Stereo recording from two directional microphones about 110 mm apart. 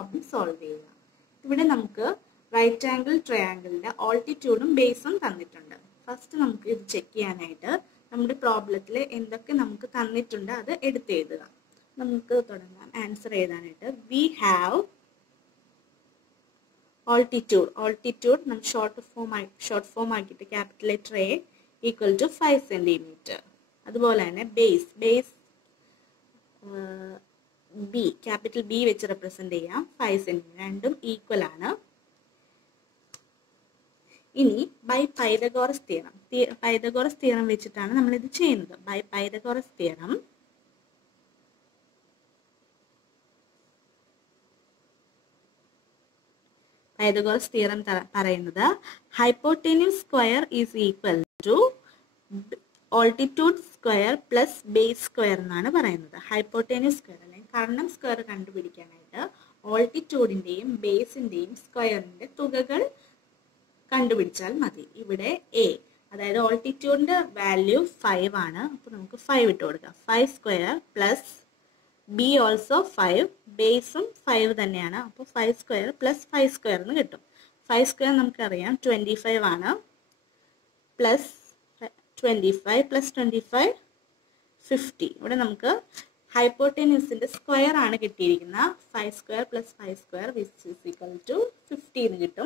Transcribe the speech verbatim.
Problem solve ചെയ്യുക. ഇവിടെ നമുക്ക് റൈറ്റ് ആംഗിൾ ട്രയാങ്കിളിന്റെ ഓൾട്ടിറ്റ്യൂഡും ബേസും തന്നിട്ടുണ്ട്. ഫസ്റ്റ് നമുക്ക് ഇത് ചെക്ക് ചെയ്യാനായിട്ട് നമ്മുടെ പ്രോബ്ലത്തിൽ എന്തൊക്കെ നമുക്ക് തന്നിട്ടുണ്ട് അത് എടുത്തെഴുതുക. നമുക്ക് തുടങ്ങാം ആൻസർ എഴുതാനായിട്ട്. വി ഹാവ് altitude altitude നമ്മൾ ഷോർട്ട് ഫോം ഷോർട്ട് ഫോം ആക്കിയിട്ട് capital letter A equal to five centimetre. അതുപോലെ തന്നെ base base B capital B വെച്ച് റെപ്രസെന്റ് ചെയ്യാം, ഫൈവ് സെന്റിമീറ്റർ. രണ്ടും ഈക്വൽ ആണ്. ഇനി by Pythagoras theorem Pythagoras theorem വെച്ചിട്ടാണ് നമ്മൾ ഇത് ചെയ്യുന്നത്. By Pythagoras theorem Pythagoras theorem പറയുന്നത് hypotenuse square is equal to altitude square plus base square എന്നാണ് പറയുന്നത്. ഹൈപ്പോട്ടന്യൂസ് സ്ക്വയർ അല്ലെങ്കിൽ കർണം സ്ക്വയർ കണ്ടുപിടിക്കാനായിട്ട് ഓൾട്ടിറ്റ്യൂഡിന്റെയും ബേസിന്റെയും സ്ക്വയറിന്റെ തുകകൾ കണ്ടുപിടിച്ചാൽ മതി. ഇവിടെ എ അതായത് ഓൾട്ടിറ്റ്യൂഡിന്റെ വാല്യൂ ഫൈവ് ആണ്. അപ്പൊ നമുക്ക് ഫൈവ് ഇട്ട് കൊടുക്കാം. Five square plus B also five, ബേസും five തന്നെയാണ്. അപ്പോൾ five square plus five square എന്ന് കിട്ടും. ഫൈവ് സ്ക്വയർ നമുക്കറിയാം ട്വന്റി ഫൈവ് ആണ്. Plus twenty five plus twenty five fifty. ഇവിടെ നമുക്ക് ഹൈപ്പോട്ടന്യൂസിന്റെ സ്ക്വയർ ആണ് കിട്ടിയിരിക്കുന്നത്. Five square plus five square which is equal to fifty എന്ന് കിട്ടും.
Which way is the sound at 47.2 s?
50° left (ahead or behind).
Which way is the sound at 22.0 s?
45° left (ahead or behind).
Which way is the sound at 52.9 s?
55° left (ahead or behind).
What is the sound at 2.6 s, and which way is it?
Speech, 25° left (ahead or behind).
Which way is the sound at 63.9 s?
45° left (ahead or behind).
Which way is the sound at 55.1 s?
60° left (ahead or behind).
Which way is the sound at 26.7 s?
40° left (ahead or behind).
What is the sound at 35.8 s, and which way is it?
A woman's voice, 45° left (ahead or behind).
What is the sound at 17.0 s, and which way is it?
Speech, 45° left (ahead or behind).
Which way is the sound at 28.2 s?
40° left (ahead or behind).